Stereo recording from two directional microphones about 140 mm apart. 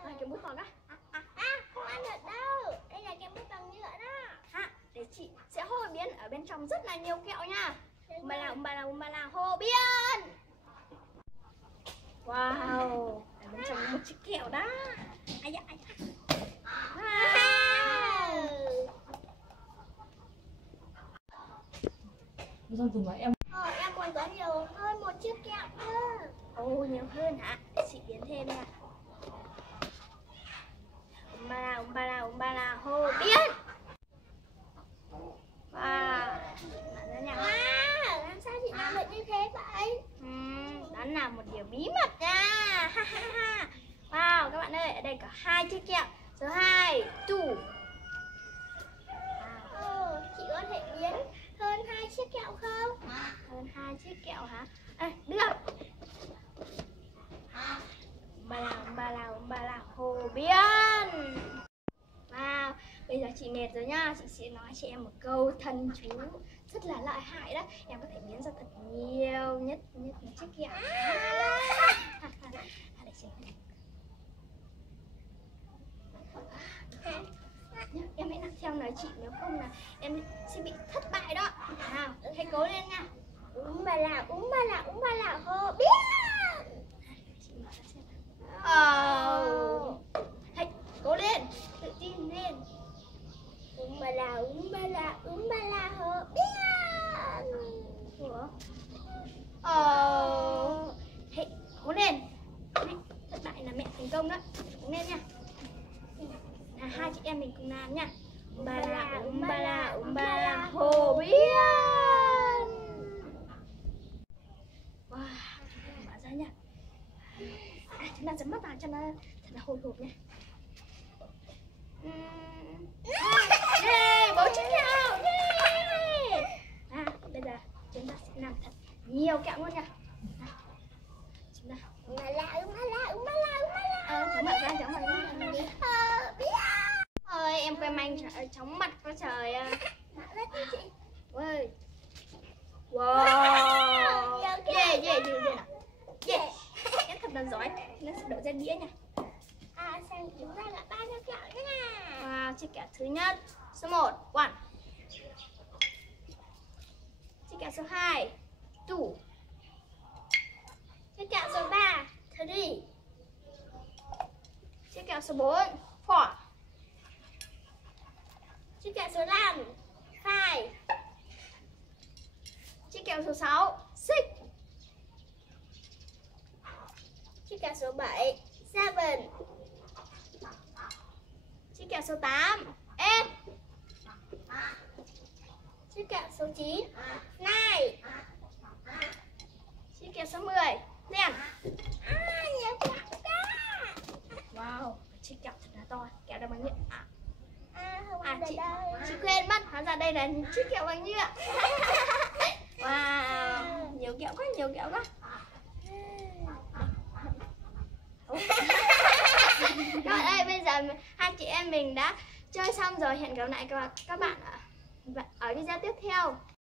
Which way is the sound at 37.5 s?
10° right (ahead or behind).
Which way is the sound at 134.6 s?
10° right (ahead or behind).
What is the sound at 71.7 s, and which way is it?
A child's voice, 15° right (ahead or behind).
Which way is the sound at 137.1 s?
Centre (ahead or behind).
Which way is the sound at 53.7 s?
5° left (ahead or behind).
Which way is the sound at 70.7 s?
15° right (ahead or behind).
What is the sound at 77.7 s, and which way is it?
A child's voice, 5° right (ahead or behind).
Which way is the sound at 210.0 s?
5° left (ahead or behind).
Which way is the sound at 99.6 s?
Centre (ahead or behind).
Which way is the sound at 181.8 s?
Centre (ahead or behind).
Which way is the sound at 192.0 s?
15° right (ahead or behind).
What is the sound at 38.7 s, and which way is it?
Children playing, 10° right (ahead or behind).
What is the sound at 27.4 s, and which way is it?
Speech, 5° left (ahead or behind).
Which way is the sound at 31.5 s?
5° left (ahead or behind).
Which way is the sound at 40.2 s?
5° left (ahead or behind).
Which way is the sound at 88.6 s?
Centre (ahead or behind).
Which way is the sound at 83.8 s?
20° right (ahead or behind).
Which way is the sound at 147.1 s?
5° left (ahead or behind).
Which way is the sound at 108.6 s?
Centre (ahead or behind).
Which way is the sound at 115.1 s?
Centre (ahead or behind).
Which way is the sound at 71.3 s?
5° right (ahead or behind).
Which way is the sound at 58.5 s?
5° left (ahead or behind).